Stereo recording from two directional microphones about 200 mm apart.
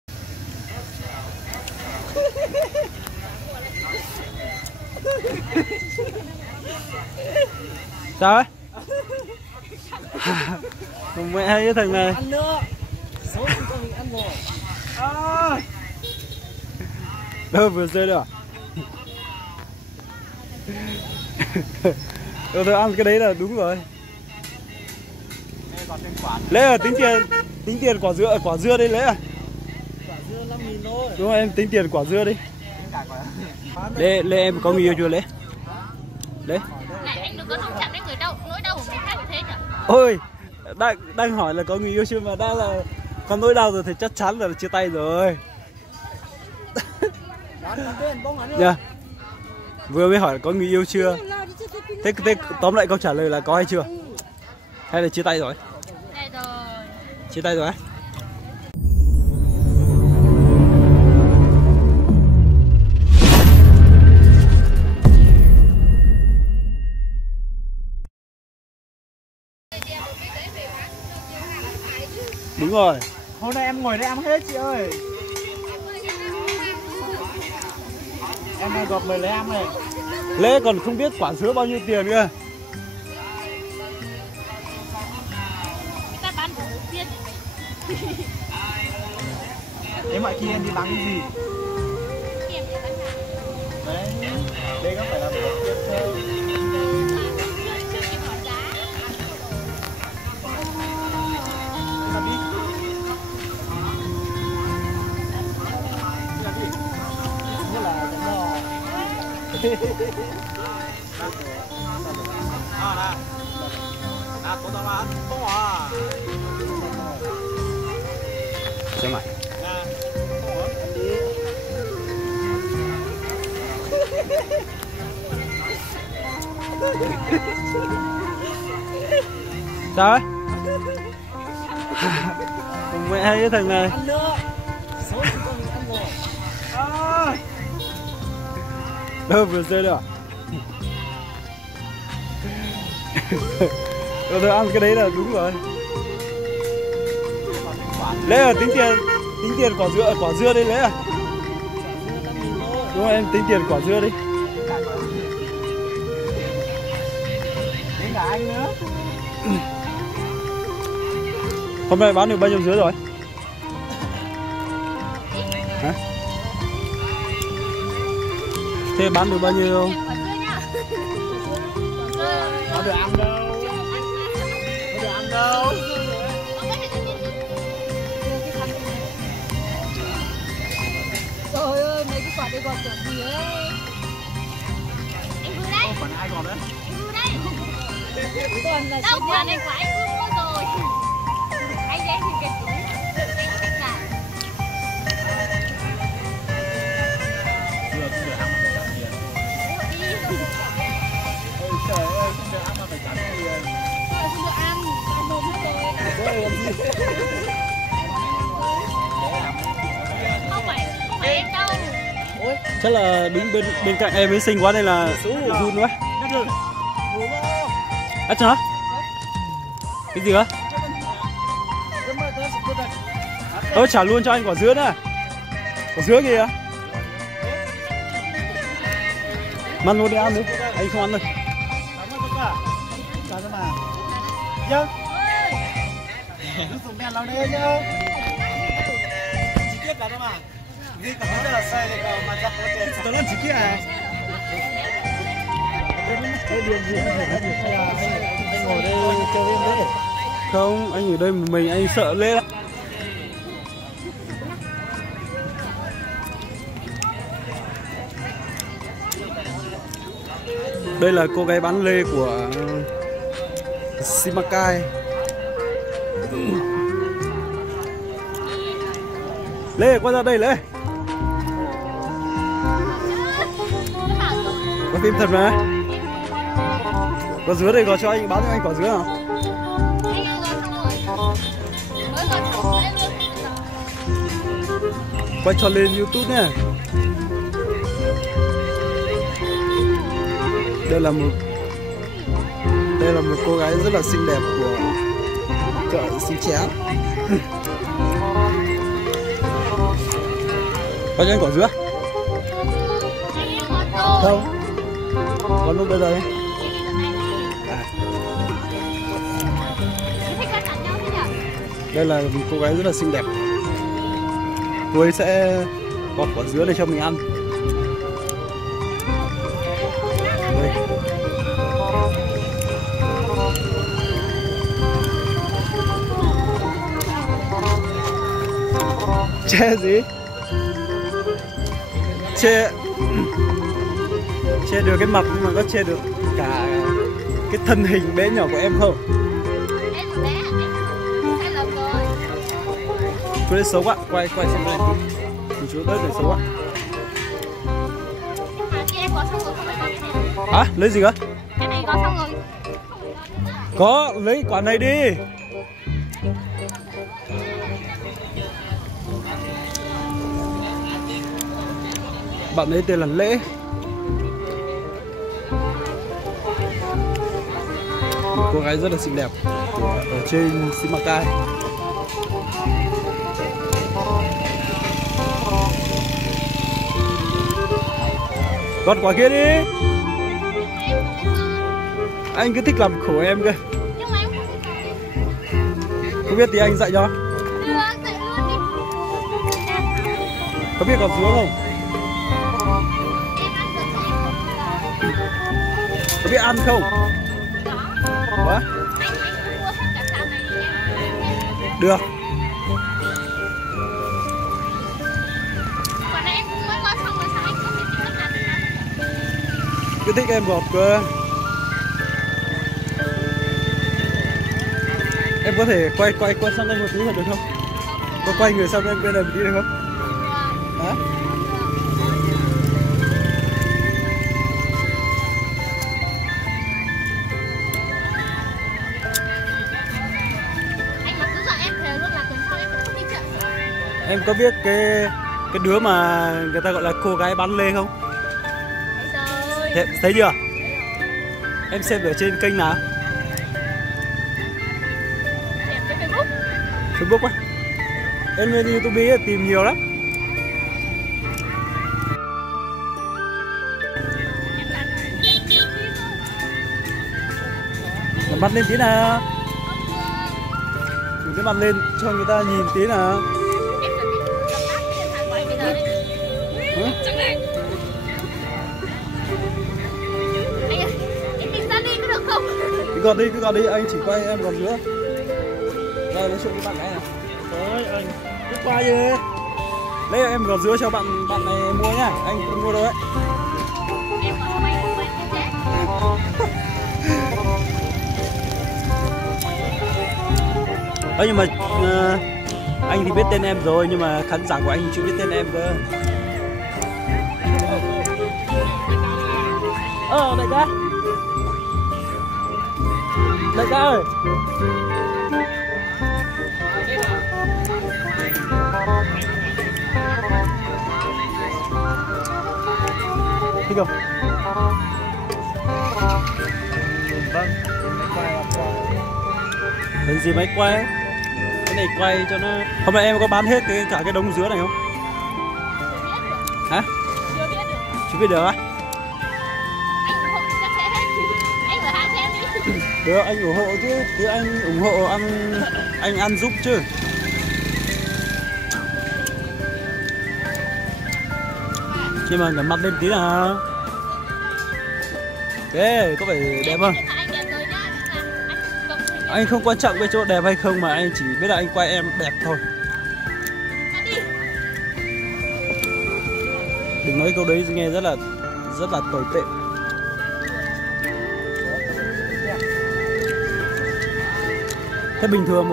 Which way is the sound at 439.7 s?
Centre (ahead or behind).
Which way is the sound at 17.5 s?
20° left (ahead or behind).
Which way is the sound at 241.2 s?
Centre (ahead or behind).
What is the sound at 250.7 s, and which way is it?
Speech, centre (ahead or behind).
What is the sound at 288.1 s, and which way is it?
Music, centre (ahead or behind).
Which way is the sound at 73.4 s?
15° left (ahead or behind).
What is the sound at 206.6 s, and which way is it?
Speech, centre (ahead or behind).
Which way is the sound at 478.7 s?
45° right (ahead or behind).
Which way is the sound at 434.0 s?
15° right (ahead or behind).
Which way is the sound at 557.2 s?
15° right (ahead or behind).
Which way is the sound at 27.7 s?
15° right (ahead or behind).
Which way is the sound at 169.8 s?
Centre (ahead or behind).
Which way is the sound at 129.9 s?
5° left (ahead or behind).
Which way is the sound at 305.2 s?
Centre (ahead or behind).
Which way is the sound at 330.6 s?
Centre (ahead or behind).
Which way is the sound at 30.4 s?
45° left (ahead or behind).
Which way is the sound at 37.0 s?
Centre (ahead or behind).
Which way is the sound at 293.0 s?
Centre (ahead or behind).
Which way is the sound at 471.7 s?
5° right (ahead or behind).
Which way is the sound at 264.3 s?
Centre (ahead or behind).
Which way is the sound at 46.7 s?
15° right (ahead or behind).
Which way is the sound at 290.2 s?
Centre (ahead or behind).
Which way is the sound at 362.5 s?
5° right (ahead or behind).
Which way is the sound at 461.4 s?
5° right (ahead or behind).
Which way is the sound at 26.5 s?
5° left (ahead or behind).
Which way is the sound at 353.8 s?
20° right (ahead or behind).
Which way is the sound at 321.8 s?
Centre (ahead or behind).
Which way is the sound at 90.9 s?
15° right (ahead or behind).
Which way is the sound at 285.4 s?
Centre (ahead or behind).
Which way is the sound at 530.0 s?
5° right (ahead or behind).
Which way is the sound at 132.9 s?
5° right (ahead or behind).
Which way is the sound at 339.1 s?
Centre (ahead or behind).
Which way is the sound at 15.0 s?
10° left (ahead or behind).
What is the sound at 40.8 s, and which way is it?
Speech, 5° right (ahead or behind).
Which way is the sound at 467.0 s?
50° right (ahead or behind).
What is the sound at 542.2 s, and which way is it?
Speech, 5° right (ahead or behind).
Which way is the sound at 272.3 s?
Centre (ahead or behind).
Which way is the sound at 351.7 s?
5° right (ahead or behind).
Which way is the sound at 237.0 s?
15° right (ahead or behind).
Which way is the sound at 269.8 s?
5° right (ahead or behind).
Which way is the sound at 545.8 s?
Centre (ahead or behind).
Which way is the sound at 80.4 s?
Centre (ahead or behind).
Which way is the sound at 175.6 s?
Centre (ahead or behind).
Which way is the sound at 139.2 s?
20° left (ahead or behind).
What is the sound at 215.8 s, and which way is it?
Speech, 10° left (ahead or behind).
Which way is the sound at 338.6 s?
15° right (ahead or behind).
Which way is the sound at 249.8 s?
Centre (ahead or behind).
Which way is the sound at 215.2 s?
25° left (ahead or behind).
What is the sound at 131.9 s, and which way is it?
Music, 5° left (ahead or behind).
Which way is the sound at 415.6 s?
5° right (ahead or behind).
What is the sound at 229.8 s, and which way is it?
Speech, centre (ahead or behind).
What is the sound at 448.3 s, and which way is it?
Speech, 15° right (ahead or behind).